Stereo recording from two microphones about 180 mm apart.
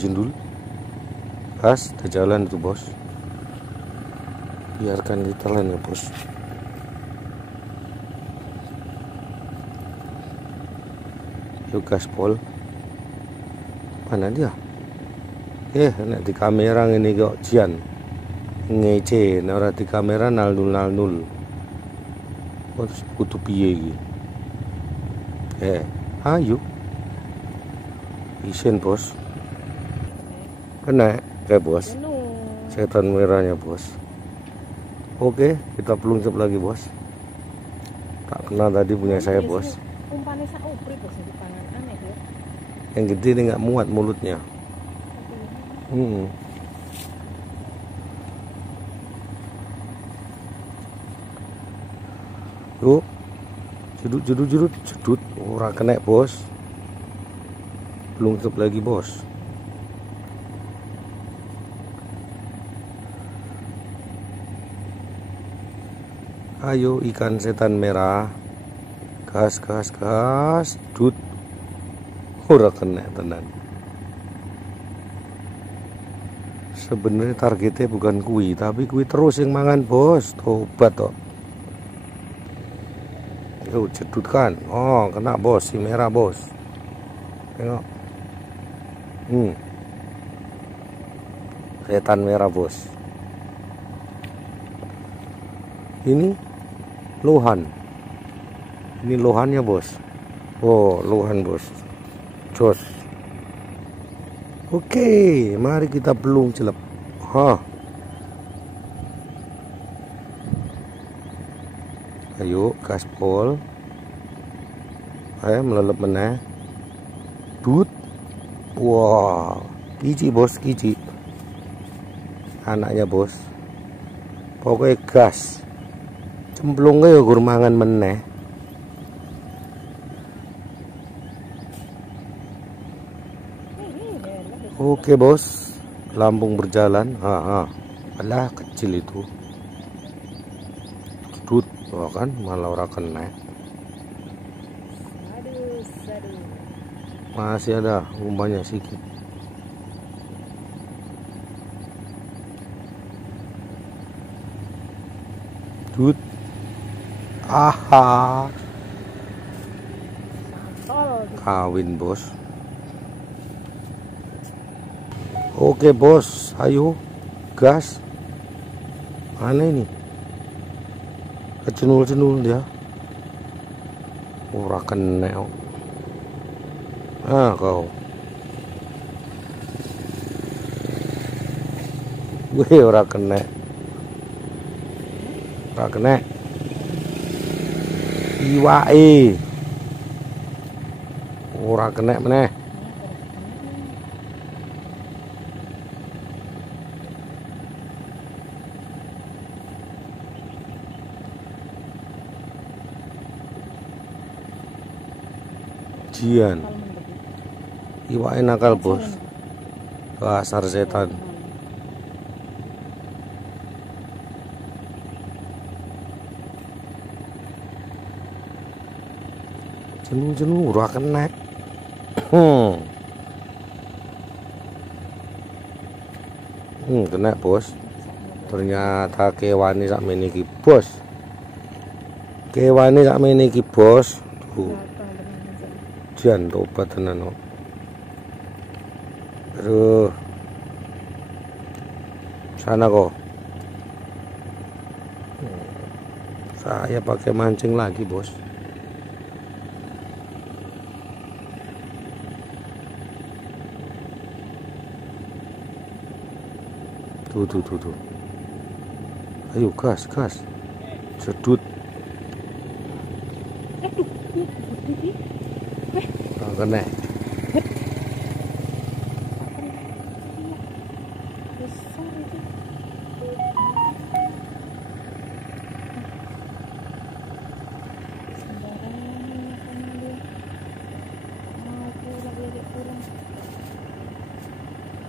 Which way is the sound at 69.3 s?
5° right (ahead or behind).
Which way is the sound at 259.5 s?
5° right (ahead or behind).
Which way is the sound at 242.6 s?
5° left (ahead or behind).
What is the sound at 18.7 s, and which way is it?
Speech, centre (ahead or behind).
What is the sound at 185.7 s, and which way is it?
Speech, 5° right (ahead or behind).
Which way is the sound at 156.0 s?
10° right (ahead or behind).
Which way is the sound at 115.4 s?
10° right (ahead or behind).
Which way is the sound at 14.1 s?
Centre (ahead or behind).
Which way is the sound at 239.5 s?
5° right (ahead or behind).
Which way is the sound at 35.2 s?
10° right (ahead or behind).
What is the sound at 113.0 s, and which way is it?
Speech, 10° left (ahead or behind).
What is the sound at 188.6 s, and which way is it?
Speech, 5° right (ahead or behind).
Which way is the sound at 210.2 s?
Centre (ahead or behind).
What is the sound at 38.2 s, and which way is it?
Speech, 5° right (ahead or behind).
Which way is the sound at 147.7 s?
10° right (ahead or behind).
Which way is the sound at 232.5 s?
Centre (ahead or behind).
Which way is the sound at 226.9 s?
5° right (ahead or behind).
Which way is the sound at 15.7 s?
5° right (ahead or behind).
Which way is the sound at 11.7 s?
5° right (ahead or behind).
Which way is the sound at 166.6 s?
5° right (ahead or behind).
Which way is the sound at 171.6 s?
5° right (ahead or behind).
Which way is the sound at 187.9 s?
70° right (ahead or behind).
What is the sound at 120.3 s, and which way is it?
Speech, 15° right (ahead or behind).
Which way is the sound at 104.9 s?
10° right (ahead or behind).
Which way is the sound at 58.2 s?
10° right (ahead or behind).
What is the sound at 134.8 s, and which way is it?
Speech, 10° right (ahead or behind).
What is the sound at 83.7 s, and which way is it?
Speech, 10° right (ahead or behind).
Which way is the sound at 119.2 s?
5° right (ahead or behind).